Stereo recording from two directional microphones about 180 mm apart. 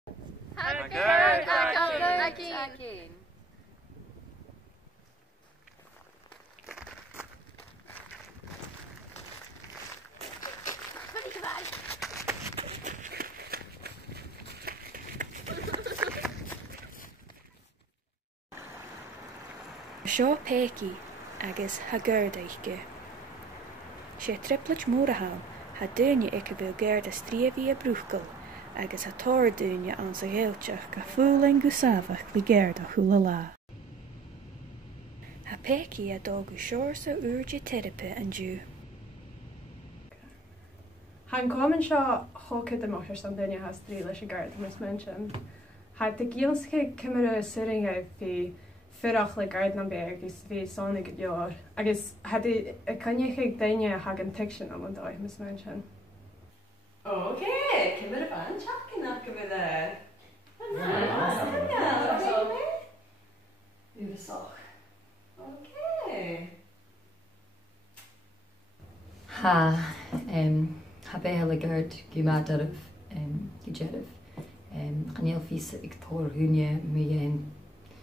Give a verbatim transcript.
Hakkun, Hakkun, Hakkun. Seo Péci agus Hagurdaige. Sé triplet mórahan ha duine ag bhfuil géir a stríomhí a brúchgal agus a tóir duine an sa ghéilteach go fúlainn go savach le géir a chuala lá. Ha Péci a dógu seoir sa úrde tiripe an dú. Han common seo chócad amachir san duine ha strí leis a géir mas mention. Ha de gíalsce cymara suringe fi fyrach le gard na beag agus bhí sonnig go leor. Agus had I canneigh daine hag an tiction am an dóid mis mention. Ok, cymryd y fan chacin ac o fydd e. Yna, Yw y soch. Ok. Ha, um, ha behel y gyrd gymadarf, um, gygerf. Um, Chanel fys ag tor hwnia mi yn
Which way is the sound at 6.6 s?
Centre (ahead or behind).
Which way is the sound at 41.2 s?
5° left (ahead or behind).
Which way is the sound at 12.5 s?
40° right (ahead or behind).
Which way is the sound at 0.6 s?
Centre (ahead or behind).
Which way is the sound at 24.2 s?
50° right (ahead or behind).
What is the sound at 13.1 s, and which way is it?
Walk, 60° right (ahead or behind).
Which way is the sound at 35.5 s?
50° right (ahead or behind).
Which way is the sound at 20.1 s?
45° right (ahead or behind).